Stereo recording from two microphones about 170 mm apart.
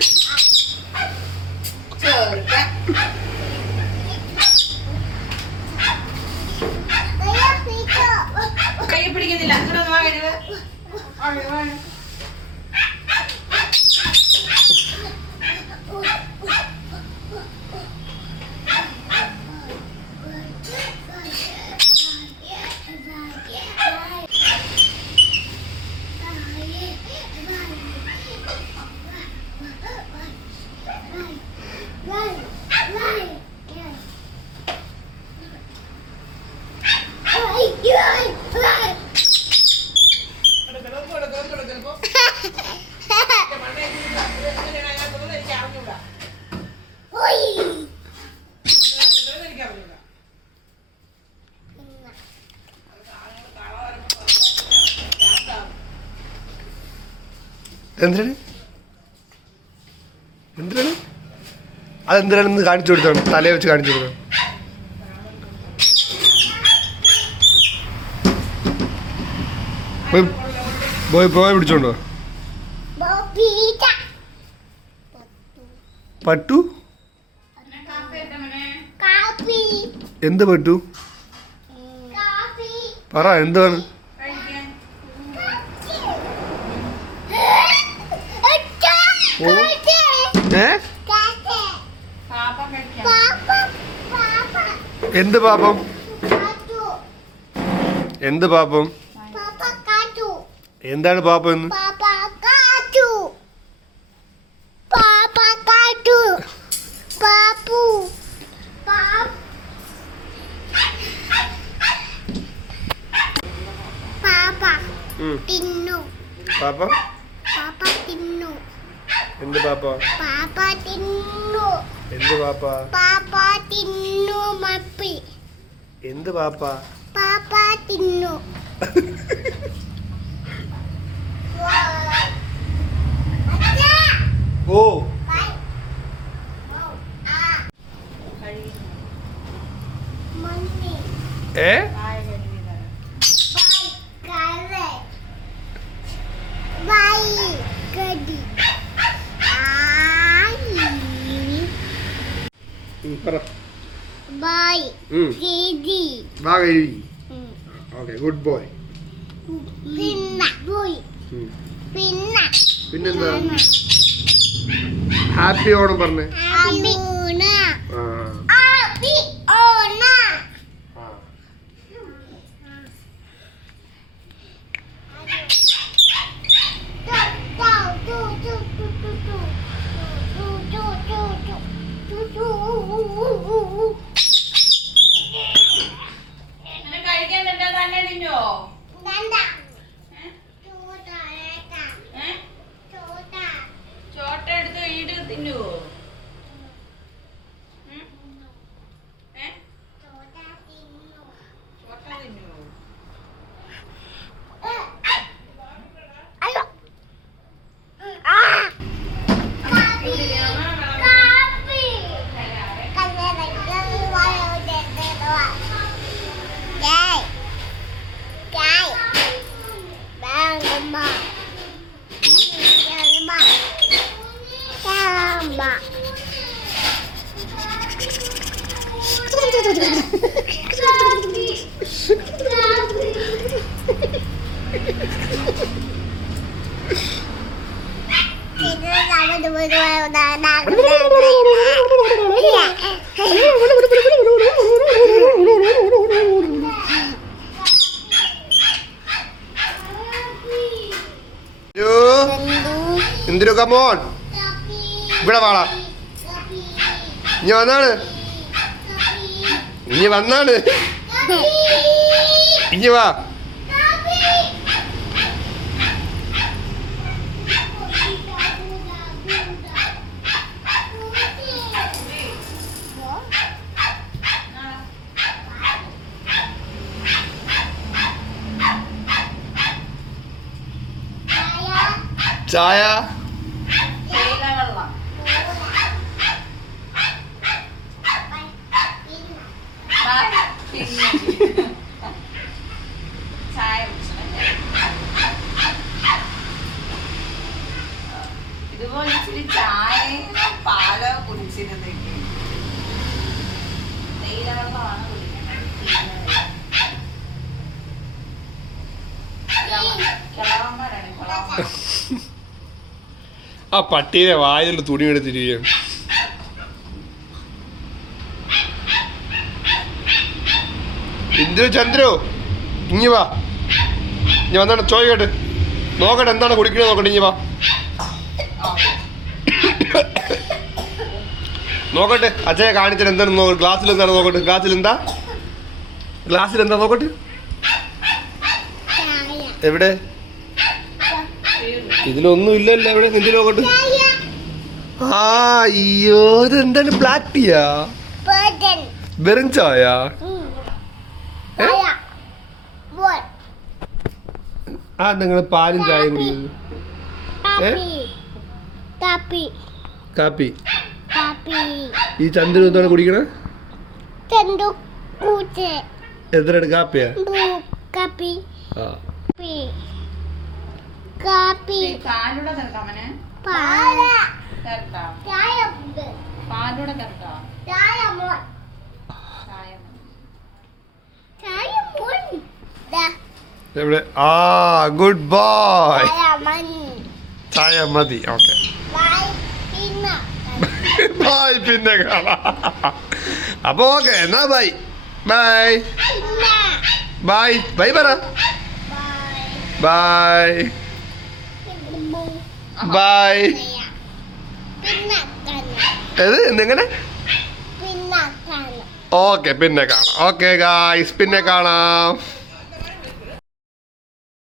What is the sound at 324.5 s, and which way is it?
A man's voice, 10° right (ahead or behind).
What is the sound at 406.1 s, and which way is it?
Speech, 20° right (ahead or behind).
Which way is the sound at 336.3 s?
5° right (ahead or behind).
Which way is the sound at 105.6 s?
35° right (ahead or behind).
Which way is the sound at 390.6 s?
10° right (ahead or behind).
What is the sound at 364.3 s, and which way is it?
A child's voice, 5° left (ahead or behind).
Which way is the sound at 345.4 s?
20° right (ahead or behind).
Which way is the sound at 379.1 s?
25° right (ahead or behind).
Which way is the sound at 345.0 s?
20° right (ahead or behind).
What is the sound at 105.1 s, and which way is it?
Child singing, 55° right (ahead or behind).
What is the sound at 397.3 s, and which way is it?
Speech, 10° right (ahead or behind).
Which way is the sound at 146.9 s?
10° right (ahead or behind).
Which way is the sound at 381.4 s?
5° left (ahead or behind).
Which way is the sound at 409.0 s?
5° right (ahead or behind).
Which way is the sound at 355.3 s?
50° right (ahead or behind).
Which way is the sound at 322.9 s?
10° right (ahead or behind).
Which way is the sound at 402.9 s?
5° right (ahead or behind).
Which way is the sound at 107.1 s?
15° right (ahead or behind).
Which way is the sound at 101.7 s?
30° right (ahead or behind).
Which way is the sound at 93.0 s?
25° right (ahead or behind).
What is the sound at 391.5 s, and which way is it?
Speech, 15° right (ahead or behind).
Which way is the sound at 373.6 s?
30° right (ahead or behind).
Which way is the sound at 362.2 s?
90° right.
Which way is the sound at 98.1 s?
10° right (ahead or behind).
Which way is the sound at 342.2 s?
35° right (ahead or behind).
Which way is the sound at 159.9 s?
Centre (ahead or behind).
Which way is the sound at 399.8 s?
10° right (ahead or behind).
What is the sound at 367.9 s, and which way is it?
A child's voice, 5° right (ahead or behind).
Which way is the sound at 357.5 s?
15° right (ahead or behind).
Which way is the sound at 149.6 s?
15° right (ahead or behind).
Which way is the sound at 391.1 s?
20° right (ahead or behind).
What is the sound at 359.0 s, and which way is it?
A child's voice, 10° left (ahead or behind).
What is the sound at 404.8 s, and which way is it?
A child's voice, 45° right (ahead or behind).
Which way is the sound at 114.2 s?
10° right (ahead or behind).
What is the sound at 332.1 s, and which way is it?
A man's voice, 10° right (ahead or behind).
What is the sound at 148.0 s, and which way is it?
Babbling, 15° right (ahead or behind).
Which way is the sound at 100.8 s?
10° right (ahead or behind).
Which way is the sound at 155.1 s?
15° right (ahead or behind).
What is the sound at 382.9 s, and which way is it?
A child's voice, 10° right (ahead or behind).